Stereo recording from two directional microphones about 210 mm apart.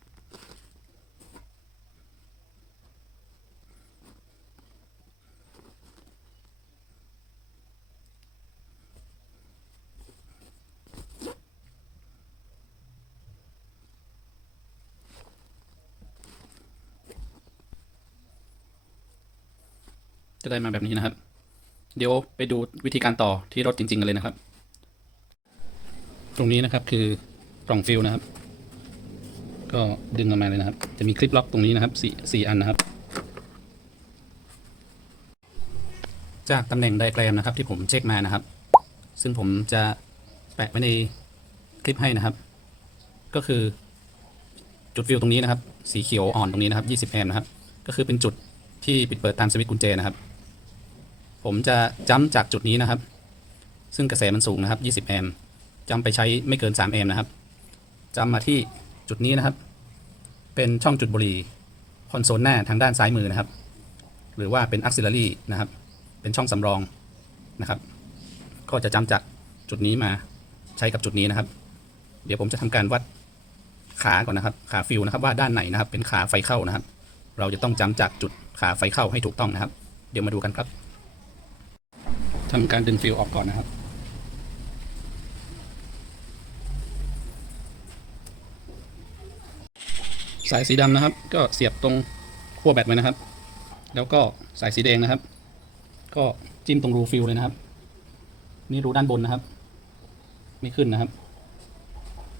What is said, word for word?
จะได้มาแบบนี้นะครับเดี๋ยวไปดูวิธีการต่อที่รถจริงๆกันเลยนะครับตรงนี้นะครับคือกล่องฟิลนะครับก็ดึงออกมาเลยนะครับจะมีคลิปล็อกตรงนี้นะครับสี่สี่อันนะครับจากตำแหน่งไดอะแกรมนะครับที่ผมเช็คมานะครับซึ่งผมจะแปะไว้ในคลิปให้นะครับก็คือจุดฟิลตรงนี้นะครับสีเขียวอ่อนตรงนี้นะครับยี่สิบแอมป์นะครับก็คือเป็นจุดที่ปิดเปิดตามสวิตช์กุญแจนะครับผมจะจัมป์จากจุดนี้นะครับซึ่งกระแสมันสูงนะครับยี่สิบแอมป์จัมป์ไปใช้ไม่เกินสามแอมป์นะครับจัมป์มาที่จุดนี้นะครับเป็นช่องจุดบุหรี่คอนโซลหน้าทางด้านซ้ายมือนะครับหรือว่าเป็น auxiliary นะครับเป็นช่องสำรองนะครับก็จะจัมป์จากจุดนี้มาใช้กับจุดนี้นะครับเดี๋ยวผมจะทำการวัดขาก่อนนะครับขาฟิลนะครับว่าด้านไหนนะครับเป็นขาไฟเข้านะครับเราจะต้องจัมป์จากจุดขาไฟเข้าให้ถูกต้องนะครับเดี๋ยวมาดูกันครับทำการดึงฟิลออกก่อนนะครับสายสีดำนะครับก็เสียบตรงขั้วแบตไว้นะครับแล้วก็สายสีแดงนะครับก็จิ้มตรงรูฟิลเลยนะครับนี่รูด้านบนนะครับไม่ขึ้นนะครับ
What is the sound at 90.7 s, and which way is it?
Speech, 50° right (ahead or behind).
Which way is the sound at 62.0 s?
15° left (ahead or behind).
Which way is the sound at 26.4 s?
45° right (ahead or behind).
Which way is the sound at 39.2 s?
15° left (ahead or behind).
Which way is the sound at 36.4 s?
15° left (ahead or behind).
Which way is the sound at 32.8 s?
5° right (ahead or behind).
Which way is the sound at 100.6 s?
45° right (ahead or behind).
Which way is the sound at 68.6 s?
10° left (ahead or behind).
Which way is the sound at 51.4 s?
10° left (ahead or behind).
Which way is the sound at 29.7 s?
55° right (ahead or behind).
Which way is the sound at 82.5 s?
50° right (ahead or behind).